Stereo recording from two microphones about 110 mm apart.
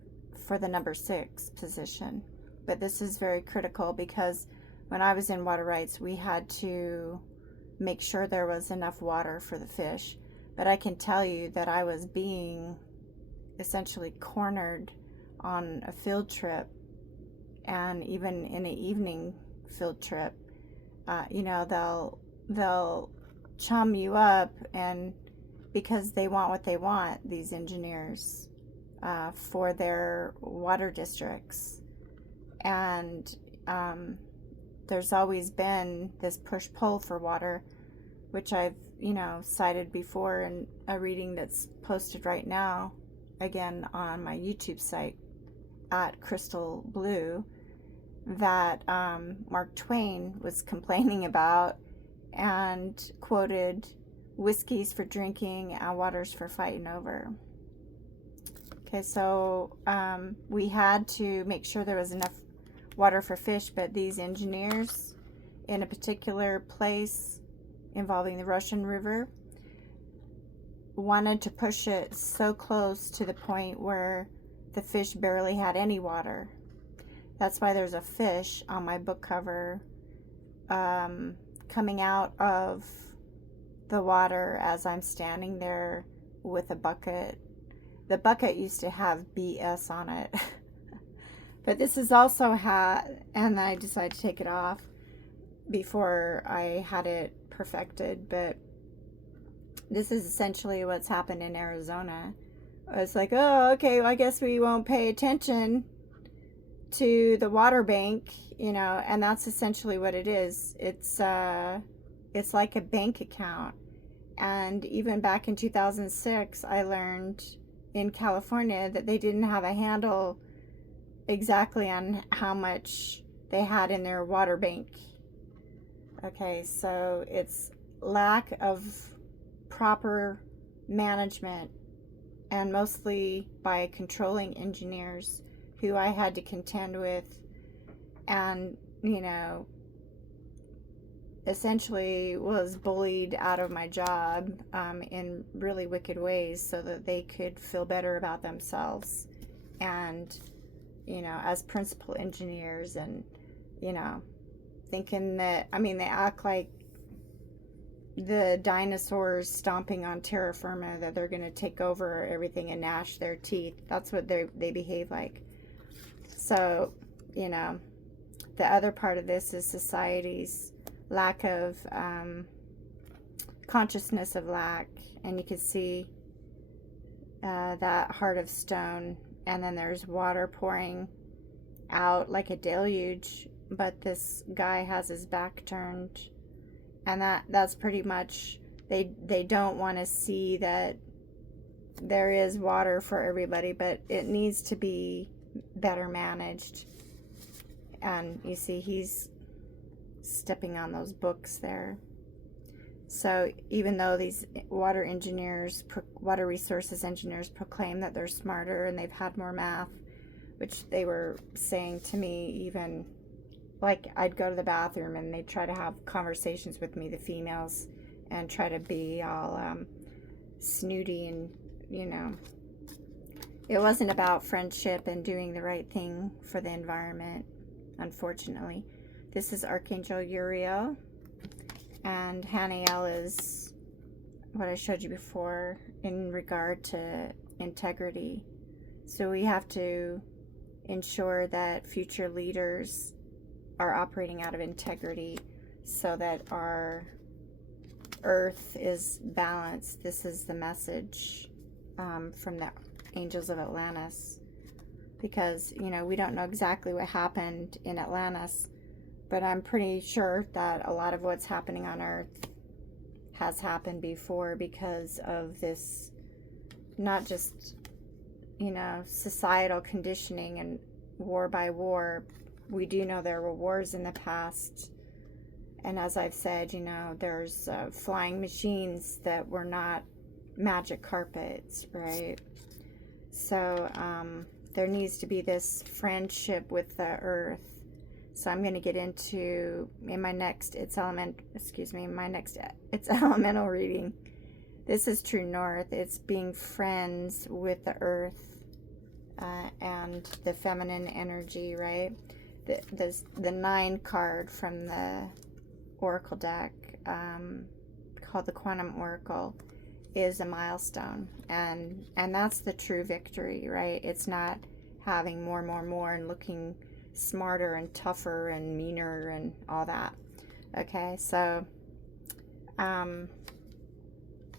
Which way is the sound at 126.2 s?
30° left (ahead or behind).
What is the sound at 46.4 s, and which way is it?
A woman's voice, 30° left (ahead or behind).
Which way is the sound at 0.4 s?
30° left (ahead or behind).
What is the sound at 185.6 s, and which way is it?
A woman's voice, 25° left (ahead or behind).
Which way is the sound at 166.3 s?
30° left (ahead or behind).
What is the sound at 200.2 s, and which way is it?
A woman's voice, 30° left (ahead or behind).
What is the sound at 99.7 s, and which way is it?
Speech, 30° left (ahead or behind).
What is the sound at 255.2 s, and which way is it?
A woman's voice, 35° left (ahead or behind).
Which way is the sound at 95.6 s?
25° left (ahead or behind).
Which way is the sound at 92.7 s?
30° left (ahead or behind).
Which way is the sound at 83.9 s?
30° left (ahead or behind).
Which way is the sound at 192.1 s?
25° left (ahead or behind).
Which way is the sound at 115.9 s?
30° left (ahead or behind).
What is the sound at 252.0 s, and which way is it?
Speech, 40° left (ahead or behind).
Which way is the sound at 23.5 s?
30° left (ahead or behind).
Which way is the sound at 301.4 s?
35° left (ahead or behind).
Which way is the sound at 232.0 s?
25° left (ahead or behind).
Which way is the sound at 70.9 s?
30° left (ahead or behind).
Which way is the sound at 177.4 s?
30° left (ahead or behind).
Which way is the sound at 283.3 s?
30° left (ahead or behind).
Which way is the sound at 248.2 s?
20° left (ahead or behind).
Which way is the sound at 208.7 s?
25° left (ahead or behind).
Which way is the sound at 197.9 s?
25° left (ahead or behind).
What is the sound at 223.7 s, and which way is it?
A woman's voice, 30° left (ahead or behind).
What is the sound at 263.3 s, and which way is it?
A woman's voice, 25° left (ahead or behind).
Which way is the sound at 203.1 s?
30° left (ahead or behind).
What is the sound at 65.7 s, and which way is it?
A woman's voice, 30° left (ahead or behind).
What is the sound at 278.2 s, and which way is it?
A woman's voice, 25° left (ahead or behind).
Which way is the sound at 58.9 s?
30° left (ahead or behind).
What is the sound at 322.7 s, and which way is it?
Speech, 25° left (ahead or behind).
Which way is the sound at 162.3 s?
30° left (ahead or behind).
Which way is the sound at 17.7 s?
30° left (ahead or behind).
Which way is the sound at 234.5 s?
25° left (ahead or behind).